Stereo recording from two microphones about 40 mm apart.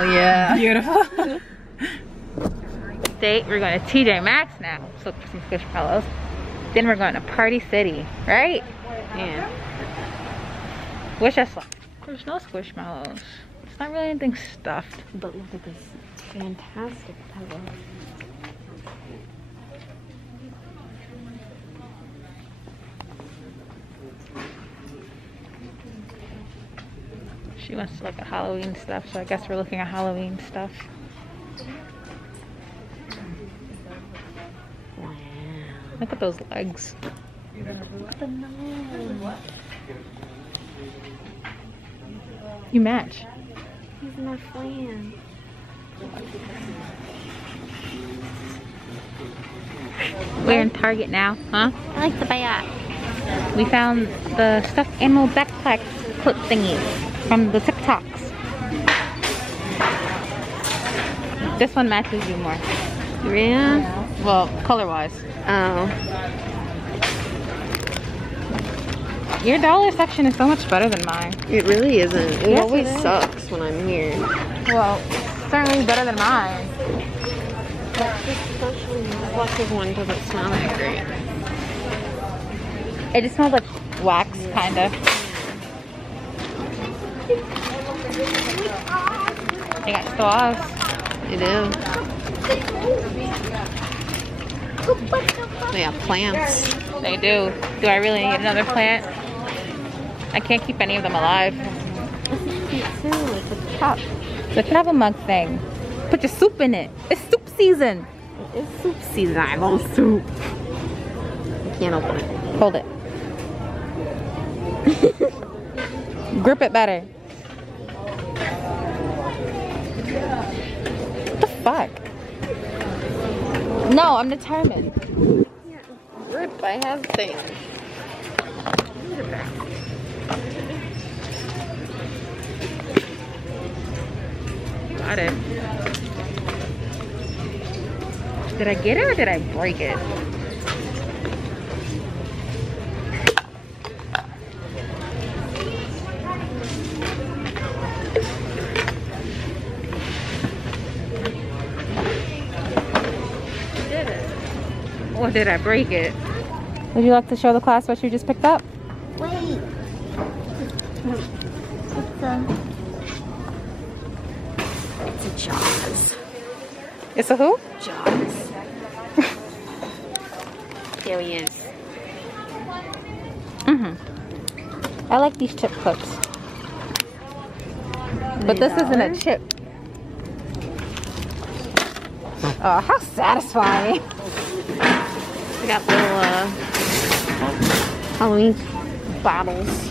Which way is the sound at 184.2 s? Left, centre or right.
Right.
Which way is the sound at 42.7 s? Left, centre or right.
Left.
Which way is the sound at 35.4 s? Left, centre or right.
Centre.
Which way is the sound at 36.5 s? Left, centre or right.
Left.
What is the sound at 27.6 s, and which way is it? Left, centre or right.
A woman's voice, centre.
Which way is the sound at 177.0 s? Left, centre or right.
Centre.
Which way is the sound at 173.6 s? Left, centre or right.
Centre.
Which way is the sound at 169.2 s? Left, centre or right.
Centre.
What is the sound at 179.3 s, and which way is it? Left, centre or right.
Speech, centre.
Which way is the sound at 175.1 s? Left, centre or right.
Centre.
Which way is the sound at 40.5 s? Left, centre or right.
Left.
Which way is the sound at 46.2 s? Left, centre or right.
Centre.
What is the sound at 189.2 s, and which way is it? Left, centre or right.
Speech, centre.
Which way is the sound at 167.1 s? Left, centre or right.
Centre.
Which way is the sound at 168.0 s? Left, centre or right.
Centre.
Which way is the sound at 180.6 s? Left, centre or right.
Centre.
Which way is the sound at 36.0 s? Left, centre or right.
Left.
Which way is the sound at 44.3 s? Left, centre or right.
Centre.